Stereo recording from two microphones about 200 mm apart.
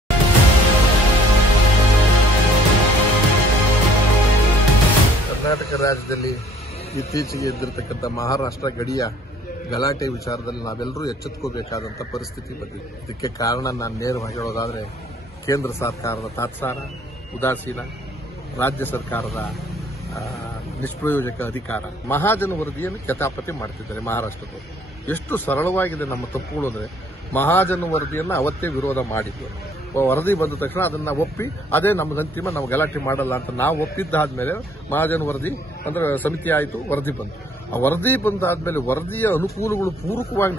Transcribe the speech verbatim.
ಕರ್ನಾಟಕ ರಾಜ್ಯದಲ್ಲಿ ಇತ್ತೀಚೆಗೆ ಎದ್ದಿರತಕ್ಕಂಥ ಮಹಾರಾಷ್ಟ್ರ ಗಡಿಯ ಗಲಾಟೆ ವಿಚಾರದಲ್ಲಿ ನಾವೆಲ್ಲರೂ ಎಚ್ಚೆತ್ತುಕೋಬೇಕಾದಂಥ ಪರಿಸ್ಥಿತಿ ಬಂದಿದೆ. ಇದಕ್ಕೆ ಕಾರಣ ನಾನು ನೇರವಾಗಿ ಹೇಳೋದಾದ್ರೆ ಕೇಂದ್ರ ಸರ್ಕಾರದ ತಾತ್ಸಾರ, ಉದಾಸೀನ, ರಾಜ್ಯ ಸರ್ಕಾರದ ನಿಷ್ಪ್ರಯೋಜಕ ಅಧಿಕಾರ. ಮಹಾಜನ ವರದಿಯನ್ನು ಕಿತಾಪತಿ ಮಾಡ್ತಿದ್ದಾರೆ ಮಹಾರಾಷ್ಟ್ರದವರು. ಎಷ್ಟು ಸರಳವಾಗಿದೆ ನಮ್ಮ ತಪ್ಪುಗಳು ಅಂದ್ರೆ, ಮಹಾಜನ ವರದಿಯನ್ನು ಅವತ್ತೇ ವಿರೋಧ ಮಾಡಿದ್ದು. ವರದಿ ಬಂದ ತಕ್ಷಣ ಅದನ್ನ ಒಪ್ಪಿ ಅದೇ ನಮ್ದು ಅಂತಿಮ, ನಾವು ಗಲಾಟೆ ಮಾಡಲ್ಲ ಅಂತ ನಾವು ಒಪ್ಪಿದ್ದಾದ್ಮೇಲೆ ಮಹಾಜನ ವರದಿ ಅಂದ್ರೆ ಸಮಿತಿ ಆಯಿತು, ವರದಿ ಬಂತು. ಆ ವರದಿ ಬಂದಾದ್ಮೇಲೆ ವರದಿಯ ಅನುಕೂಲಗಳು ಪೂರಕವಾಗಿ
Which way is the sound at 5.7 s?
15° left (ahead or behind).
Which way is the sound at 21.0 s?
10° left (ahead or behind).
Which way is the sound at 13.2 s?
15° left (ahead or behind).